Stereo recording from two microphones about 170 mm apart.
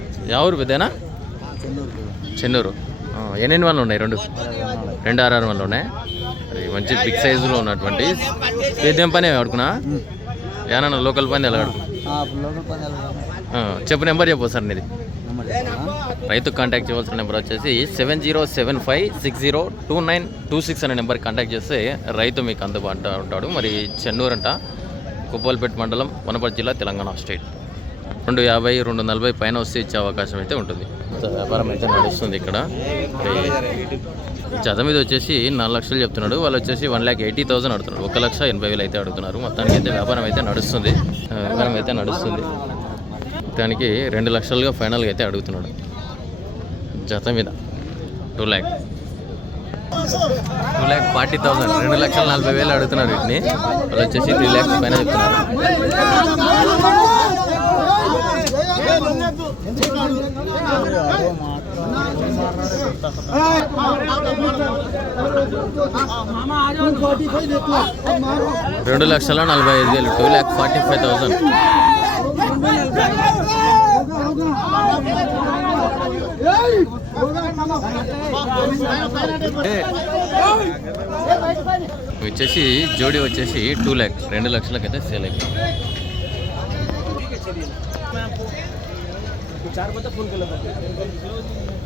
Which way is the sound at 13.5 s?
5° right (ahead or behind).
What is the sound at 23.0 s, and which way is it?
Speech, 5° right (ahead or behind).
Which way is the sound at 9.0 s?
5° right (ahead or behind).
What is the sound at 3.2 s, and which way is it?
Speech, 15° right (ahead or behind).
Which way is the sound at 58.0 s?
Centre (ahead or behind).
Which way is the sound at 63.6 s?
5° right (ahead or behind).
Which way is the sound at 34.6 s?
5° right (ahead or behind).